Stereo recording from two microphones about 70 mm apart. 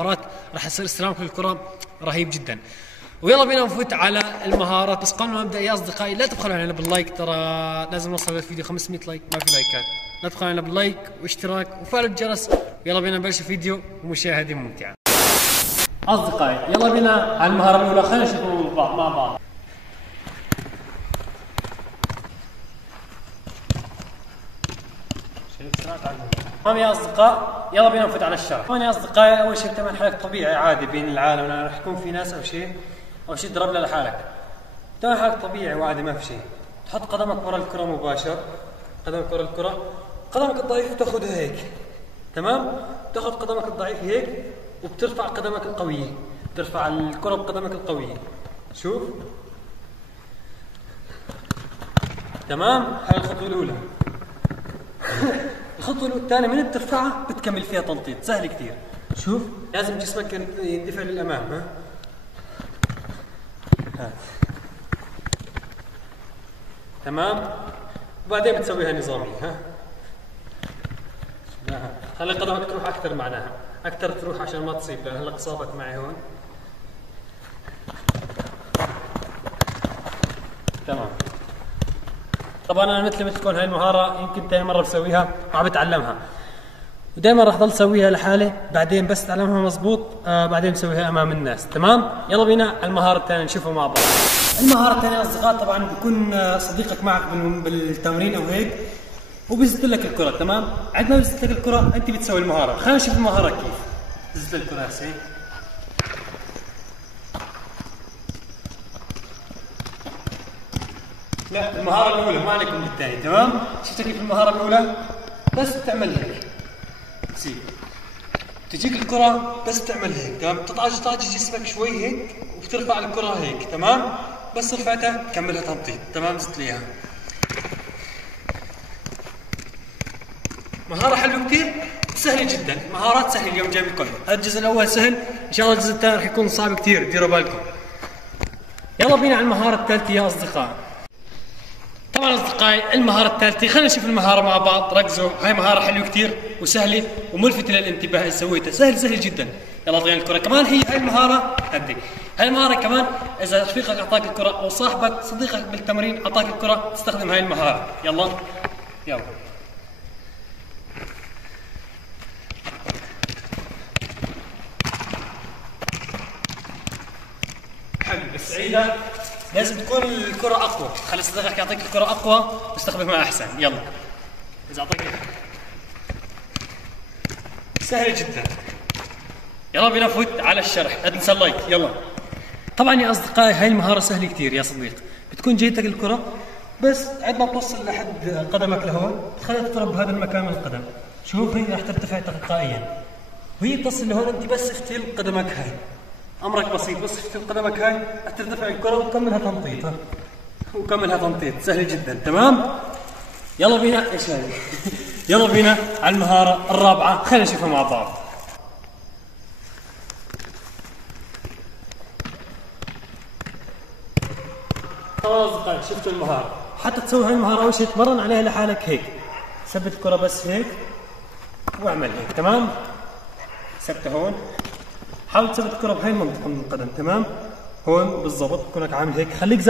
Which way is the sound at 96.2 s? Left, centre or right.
Right.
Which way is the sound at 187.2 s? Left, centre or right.
Right.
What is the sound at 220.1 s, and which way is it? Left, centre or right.
A man's voice, right.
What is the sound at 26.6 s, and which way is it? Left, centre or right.
A man's voice, centre.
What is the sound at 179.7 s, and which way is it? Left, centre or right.
A man's voice, right.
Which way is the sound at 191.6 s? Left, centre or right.
Left.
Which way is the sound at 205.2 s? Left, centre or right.
Centre.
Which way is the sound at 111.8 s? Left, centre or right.
Right.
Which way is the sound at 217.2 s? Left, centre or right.
Right.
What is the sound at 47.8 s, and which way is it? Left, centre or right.
A man's voice, centre.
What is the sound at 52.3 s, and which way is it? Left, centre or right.
A man's voice, centre.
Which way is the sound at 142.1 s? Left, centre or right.
Right.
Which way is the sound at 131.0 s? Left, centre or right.
Right.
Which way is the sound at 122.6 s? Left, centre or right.
Centre.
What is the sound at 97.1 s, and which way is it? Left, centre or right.
A man's voice, right.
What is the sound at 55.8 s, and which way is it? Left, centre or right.
A man's voice, centre.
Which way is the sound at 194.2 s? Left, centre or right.
Left.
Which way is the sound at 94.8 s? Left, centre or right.
Right.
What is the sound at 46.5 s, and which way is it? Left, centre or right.
A man's voice, centre.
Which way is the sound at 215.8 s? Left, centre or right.
Right.